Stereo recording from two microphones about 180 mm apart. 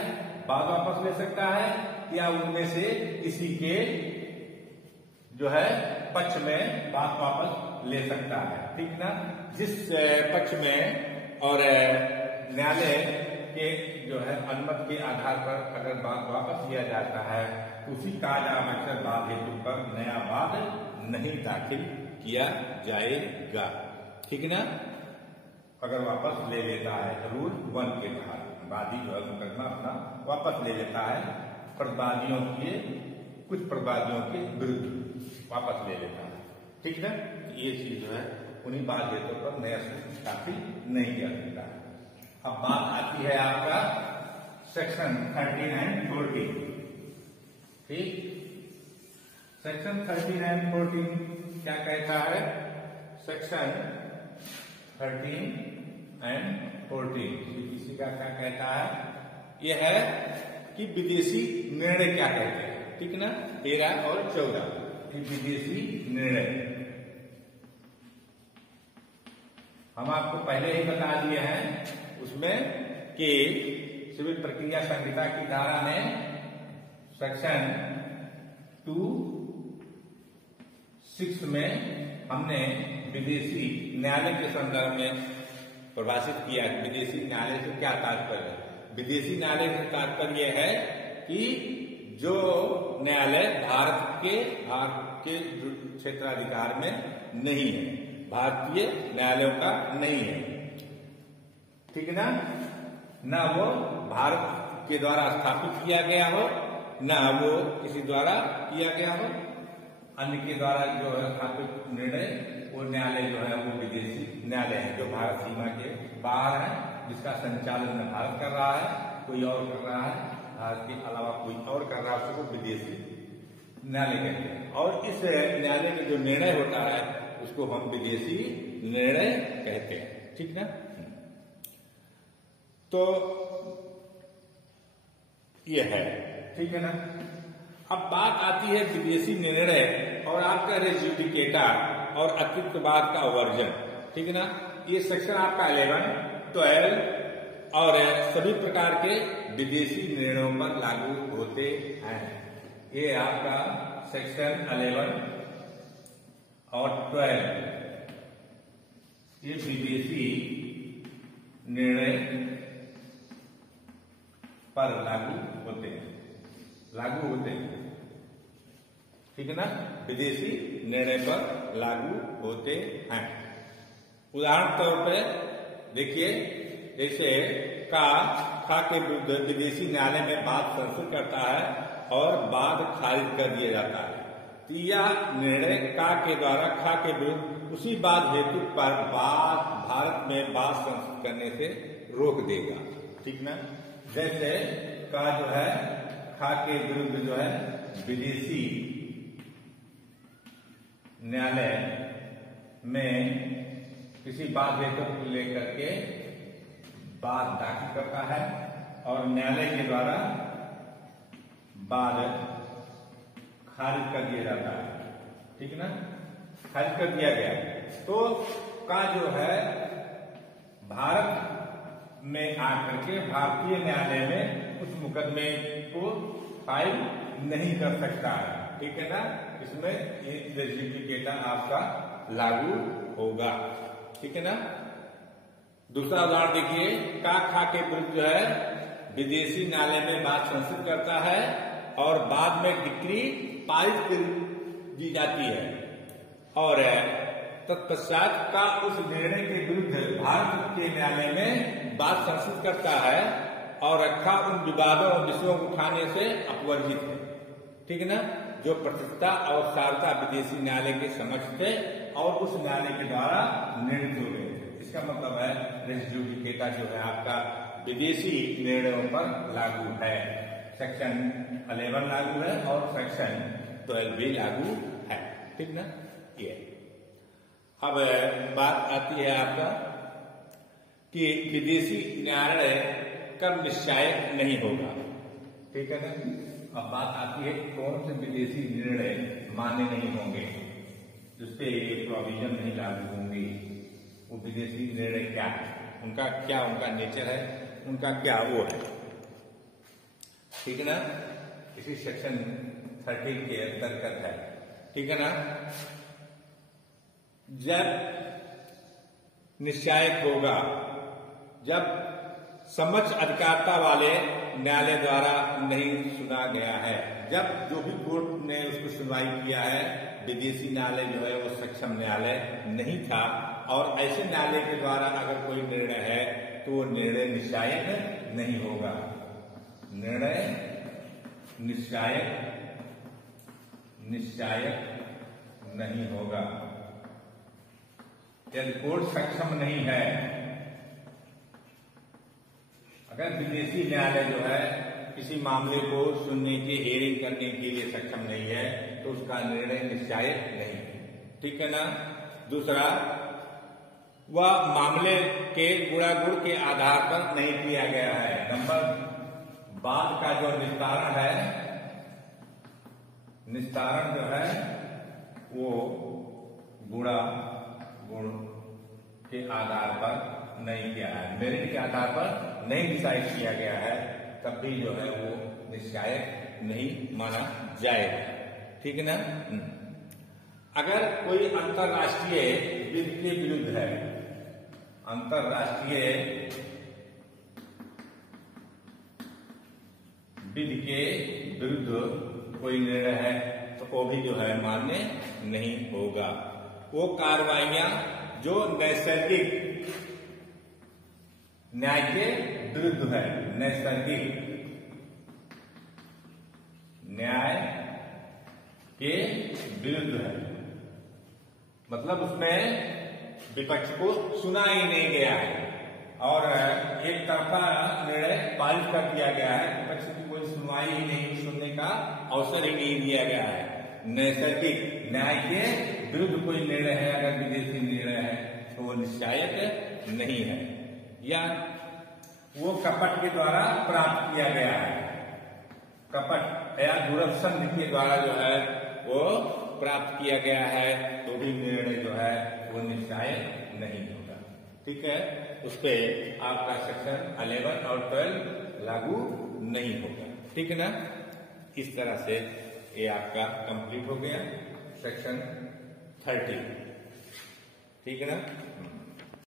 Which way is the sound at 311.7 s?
30° left (ahead or behind).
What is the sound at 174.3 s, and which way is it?
A man's voice, 35° left (ahead or behind).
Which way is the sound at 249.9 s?
15° left (ahead or behind).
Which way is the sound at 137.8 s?
25° left (ahead or behind).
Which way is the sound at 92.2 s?
20° left (ahead or behind).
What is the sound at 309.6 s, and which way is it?
A man's voice, 35° left (ahead or behind).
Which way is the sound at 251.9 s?
30° left (ahead or behind).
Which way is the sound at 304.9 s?
30° left (ahead or behind).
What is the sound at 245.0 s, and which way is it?
A man's voice, 30° left (ahead or behind).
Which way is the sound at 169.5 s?
15° left (ahead or behind).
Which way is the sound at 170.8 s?
30° left (ahead or behind).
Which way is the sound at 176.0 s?
25° left (ahead or behind).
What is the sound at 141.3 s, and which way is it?
A man's voice, 25° left (ahead or behind).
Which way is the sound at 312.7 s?
40° left (ahead or behind).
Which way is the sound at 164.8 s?
Centre (ahead or behind).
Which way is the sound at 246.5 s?
35° left (ahead or behind).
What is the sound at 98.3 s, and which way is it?
A man's voice, 35° left (ahead or behind).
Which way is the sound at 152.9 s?
10° left (ahead or behind).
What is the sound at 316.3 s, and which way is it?
Mantra, 30° left (ahead or behind).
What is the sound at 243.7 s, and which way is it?
A man's voice, 30° left (ahead or behind).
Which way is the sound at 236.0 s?
30° left (ahead or behind).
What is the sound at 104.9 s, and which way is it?
A man's voice, 25° left (ahead or behind).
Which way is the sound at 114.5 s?
10° left (ahead or behind).